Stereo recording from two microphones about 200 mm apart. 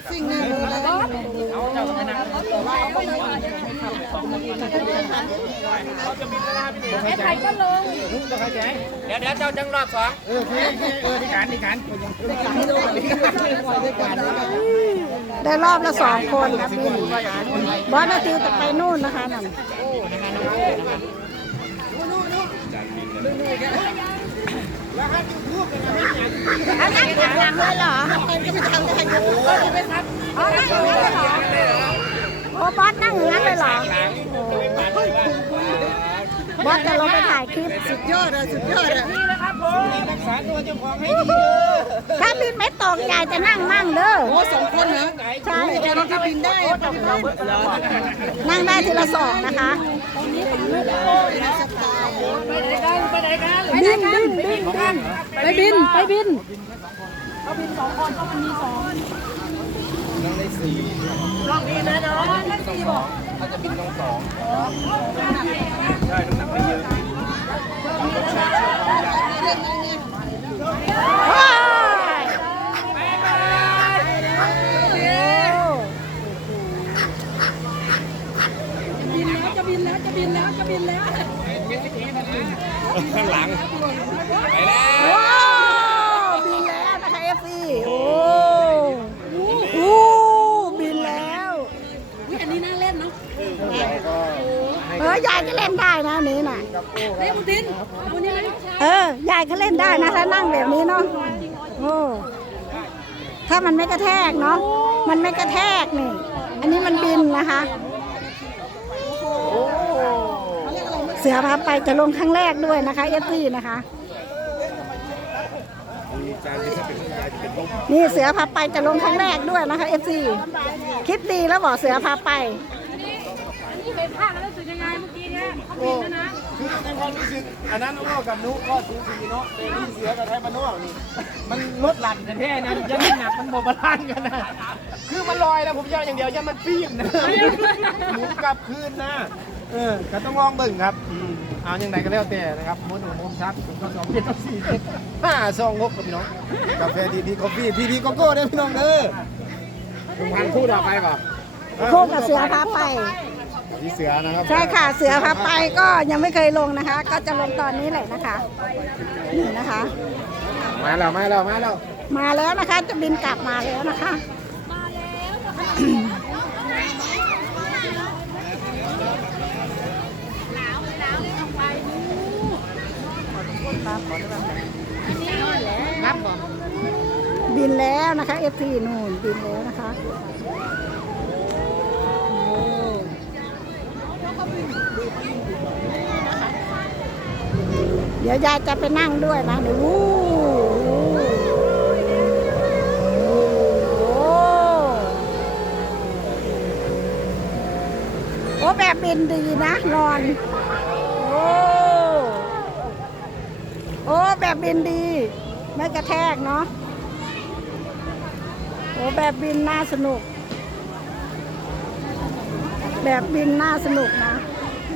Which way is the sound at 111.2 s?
Centre (ahead or behind).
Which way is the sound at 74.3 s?
55° right (ahead or behind).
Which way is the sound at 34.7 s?
40° right (ahead or behind).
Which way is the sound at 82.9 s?
30° right (ahead or behind).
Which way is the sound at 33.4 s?
40° right (ahead or behind).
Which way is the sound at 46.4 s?
50° right (ahead or behind).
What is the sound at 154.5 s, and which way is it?
Speech, 5° left (ahead or behind).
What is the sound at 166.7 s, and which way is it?
Children playing, 60° right (ahead or behind).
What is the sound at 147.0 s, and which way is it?
Speech, 15° right (ahead or behind).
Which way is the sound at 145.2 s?
5° right (ahead or behind).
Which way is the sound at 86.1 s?
30° right (ahead or behind).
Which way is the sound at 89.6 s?
30° right (ahead or behind).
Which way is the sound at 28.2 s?
40° right (ahead or behind).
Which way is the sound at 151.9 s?
20° left (ahead or behind).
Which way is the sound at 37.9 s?
50° right (ahead or behind).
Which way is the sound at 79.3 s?
55° right (ahead or behind).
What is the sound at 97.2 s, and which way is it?
Speech, 50° right (ahead or behind).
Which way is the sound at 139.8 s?
10° right (ahead or behind).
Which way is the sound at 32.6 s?
10° left (ahead or behind).